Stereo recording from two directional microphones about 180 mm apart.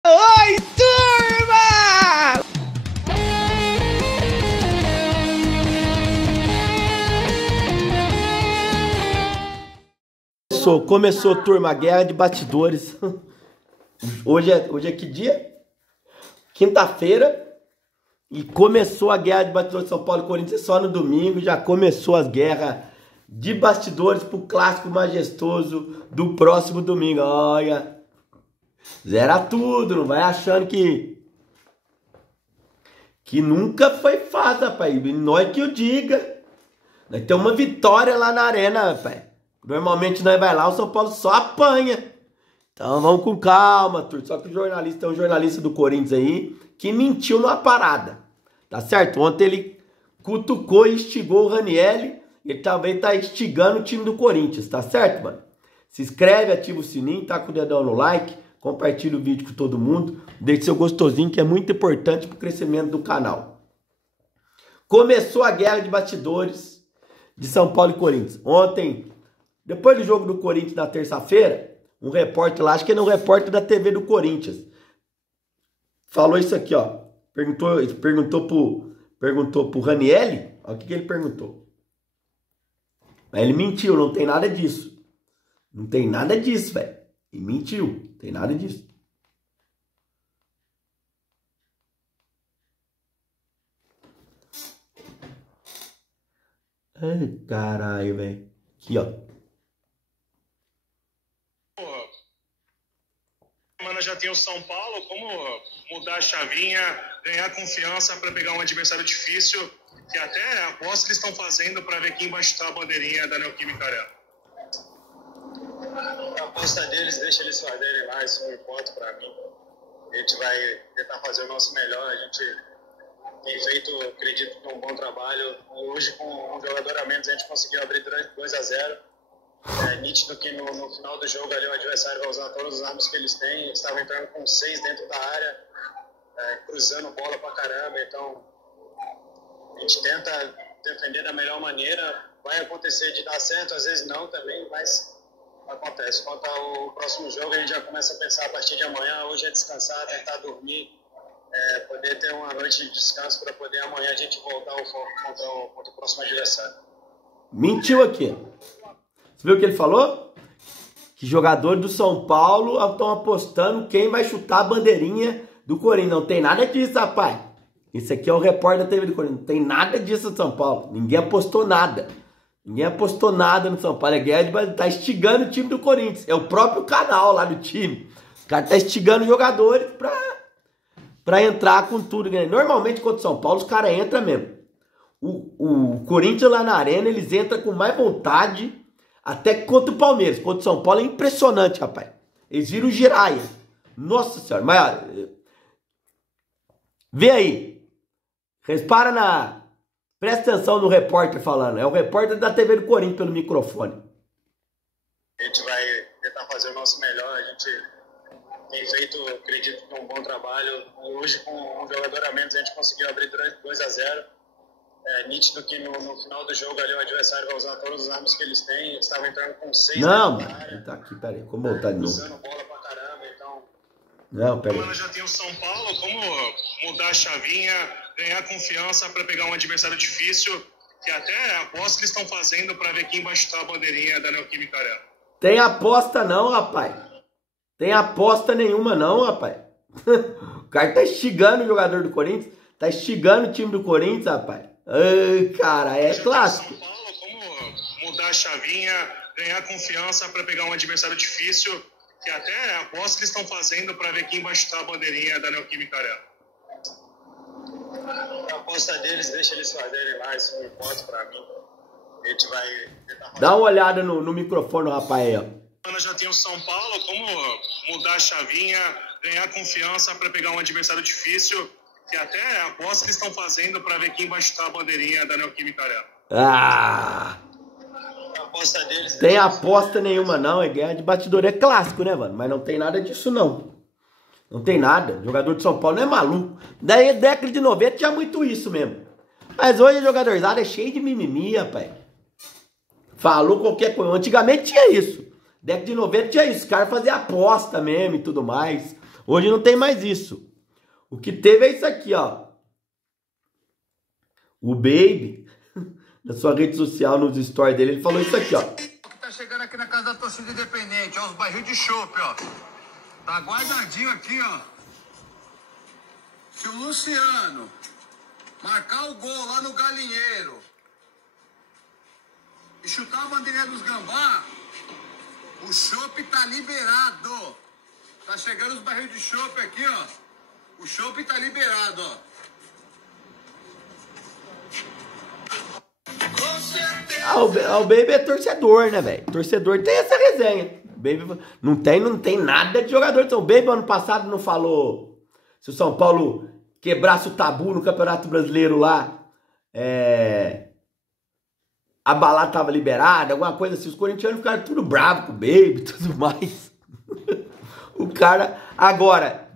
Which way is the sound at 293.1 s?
5° left (ahead or behind).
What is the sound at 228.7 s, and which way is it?
Speech, 10° left (ahead or behind).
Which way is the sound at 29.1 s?
Centre (ahead or behind).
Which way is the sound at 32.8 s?
5° left (ahead or behind).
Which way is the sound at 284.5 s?
10° left (ahead or behind).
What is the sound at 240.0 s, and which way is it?
Speech, 10° left (ahead or behind).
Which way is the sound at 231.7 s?
25° left (ahead or behind).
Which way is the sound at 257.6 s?
20° left (ahead or behind).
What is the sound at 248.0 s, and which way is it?
Speech, 20° left (ahead or behind).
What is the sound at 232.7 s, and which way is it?
Speech, 10° left (ahead or behind).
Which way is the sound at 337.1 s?
Centre (ahead or behind).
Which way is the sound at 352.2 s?
5° left (ahead or behind).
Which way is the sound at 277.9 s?
40° left (ahead or behind).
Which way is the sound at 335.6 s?
35° left (ahead or behind).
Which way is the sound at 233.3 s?
20° left (ahead or behind).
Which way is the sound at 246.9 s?
25° left (ahead or behind).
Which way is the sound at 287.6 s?
10° left (ahead or behind).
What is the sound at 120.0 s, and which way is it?
Speech, 25° left (ahead or behind).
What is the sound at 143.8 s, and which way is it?
Speech, 20° left (ahead or behind).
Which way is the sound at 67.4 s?
15° left (ahead or behind).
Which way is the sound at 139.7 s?
20° left (ahead or behind).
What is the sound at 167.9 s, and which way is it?
Speech, 10° left (ahead or behind).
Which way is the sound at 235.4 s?
10° left (ahead or behind).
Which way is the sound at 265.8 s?
35° left (ahead or behind).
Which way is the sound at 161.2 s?
5° left (ahead or behind).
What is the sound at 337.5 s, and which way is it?
Speech, centre (ahead or behind).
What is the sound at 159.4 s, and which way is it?
A man's voice, 10° left (ahead or behind).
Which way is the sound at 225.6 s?
20° left (ahead or behind).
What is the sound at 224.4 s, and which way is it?
Speech, centre (ahead or behind).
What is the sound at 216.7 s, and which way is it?
A man's voice, 30° left (ahead or behind).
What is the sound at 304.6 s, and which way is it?
Speech, 10° left (ahead or behind).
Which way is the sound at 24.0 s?
5° right (ahead or behind).